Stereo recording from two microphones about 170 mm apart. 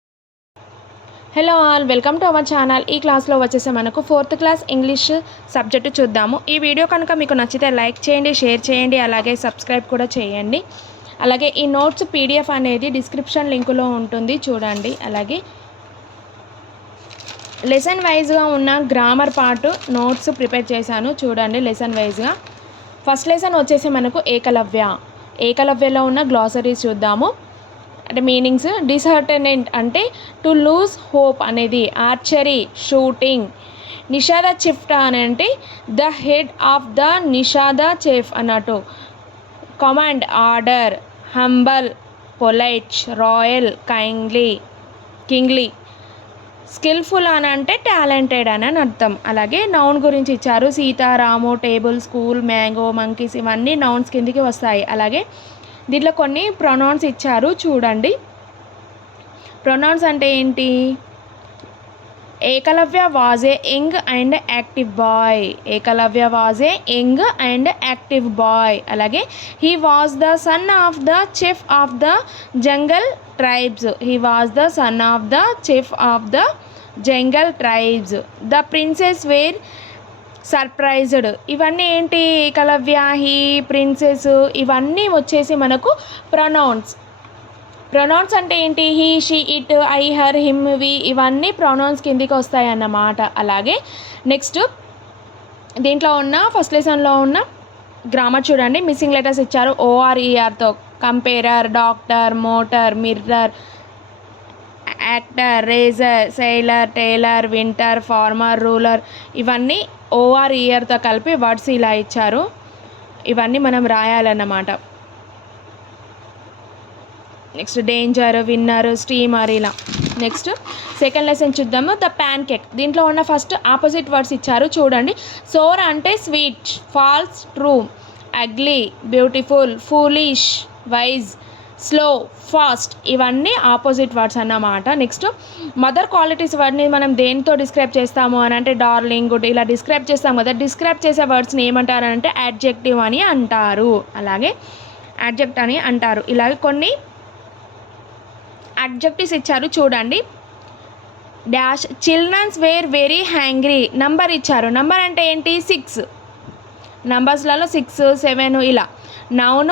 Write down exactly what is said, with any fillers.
Hello all, welcome to our channel. ఈ క్లాస్లో వచ్చేసి మనకు ఫోర్త్ క్లాస్ ఇంగ్లీష్ సబ్జెక్టు చూద్దాము. ఈ వీడియో కనుక మీకు నచ్చితే లైక్ చేయండి, షేర్ చేయండి, అలాగే సబ్స్క్రైబ్ కూడా చేయండి. అలాగే ఈ నోట్స్ పీడిఎఫ్ అనేది డిస్క్రిప్షన్ లింకులో ఉంటుంది, చూడండి. అలాగే లెసన్ వైజ్గా ఉన్న గ్రామర్ పార్ట్ నోట్స్ ప్రిపేర్ చేశాను, చూడండి. లెసన్ వైజ్గా ఫస్ట్ లెసన్ వచ్చేసి మనకు ఏకలవ్య. ఏకలవ్యలో ఉన్న గ్లాసరీస్ చూద్దాము. అంటే మీనింగ్స్: డిసహర్టెనెంట్ అంటే టు లూజ్ హోప్ అనేది, ఆర్చరీ షూటింగ్. నిషాద చిఫ్టా అని అంటే the head of the నిషాద chef అన్నట్టు. Command order, humble polite, royal kindly kingly. Skilful అని అంటే టాలెంటెడ్ అని అని అర్థం. అలాగే నౌన్ గురించి ఇచ్చారు: Seetharamu, table, school, mango, monkeys, ఇవన్నీ నౌన్స్ కిందికి వస్తాయి. అలాగే దీంట్లో కొన్ని ప్రొనౌన్స్ ఇచ్చారు, చూడండి. ప్రొనౌన్స్ అంటే ఏంటి? Eklavya was a young and active bye. Eklavya was a young and active bye. అలాగే he was the son of the chef of the jungle tribes. He was the son of the chef of the jungle tribes. The princess wear surprised. ఇవన్నీ ఏంటి? Eklavya, he, princess, ఇవన్నీ వచ్చేసి మనకు pronounce. Pronounce అంటే ఏంటి? He, she, it, I, her, him, వి, ఇవన్నీ pronounce కిందికి వస్తాయి అన్నమాట. అలాగే నెక్స్ట్ దీంట్లో ఉన్న ఫస్ట్ లెసన్లో ఉన్న గ్రామర్ చూడండి. మిస్సింగ్ లెటర్స్ ఇచ్చారు ఓఆర్ఈఆర్తో. కంపేరర్, doctor, motor, mirror, actor, razor, sailor, tailor, winter, farmer, ruler, ఇవన్నీ ఓఆర్ ఇయర్తో కలిపి వర్డ్స్ ఇలా ఇచ్చారు. ఇవన్నీ మనం రాయాలన్నమాట. నెక్స్ట్ డేంజర్, విన్నర్, స్టీమర్, ఇలా. నెక్స్ట్ సెకండ్ లెసన్ చూద్దాము. The pan cake. దీంట్లో ఉన్న ఫస్ట్ ఆపోజిట్ వర్డ్స్ ఇచ్చారు, చూడండి. సోర్ అంటే sweet, false true, ugly beautiful, foolish wise, slow fast, ఇవన్నీ ఆపోజిట్ వర్డ్స్ అన్నమాట. నెక్స్ట్ మదర్ క్వాలిటీస్ వర్డ్ని మనం దేనితో డిస్క్రైబ్ చేస్తాము అని అంటే డార్లింగ్, గుడ్, ఇలా డిస్క్రైబ్ చేస్తాం కదా. డిస్క్రైబ్ చేసే వర్డ్స్ని ఏమంటారు అంటే యాడ్జెక్టివ్ అని అంటారు. అలాగే యాడ్జెక్ట్ అని అంటారు. ఇలాగే కొన్ని యాడ్జెక్టివ్స్ ఇచ్చారు, చూడండి. Dash children's wear very hangry. Number ఇచ్చారు. నంబర్ అంటే ఏంటి? సిక్స్. నంబర్స్లలో సిక్స్, సెవెన్, ఇలా. నౌన్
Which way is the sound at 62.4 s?
45° left (ahead or behind).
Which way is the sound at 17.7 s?
40° left (ahead or behind).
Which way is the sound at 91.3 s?
30° left (ahead or behind).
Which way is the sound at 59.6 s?
45° left (ahead or behind).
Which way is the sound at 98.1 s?
45° left (ahead or behind).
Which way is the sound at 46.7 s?
40° left (ahead or behind).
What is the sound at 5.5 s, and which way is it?
A woman's voice, 45° left (ahead or behind).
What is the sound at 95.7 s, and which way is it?
A woman's voice, 35° left (ahead or behind).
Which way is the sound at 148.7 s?
50° left (ahead or behind).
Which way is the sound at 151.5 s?
45° left (ahead or behind).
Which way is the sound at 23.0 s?
35° left (ahead or behind).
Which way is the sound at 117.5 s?
40° left (ahead or behind).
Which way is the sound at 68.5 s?
45° left (ahead or behind).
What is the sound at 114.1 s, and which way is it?
Speech, 45° left (ahead or behind).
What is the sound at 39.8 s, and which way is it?
Speech, 35° left (ahead or behind).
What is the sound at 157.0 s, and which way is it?
A woman's voice, 45° left (ahead or behind).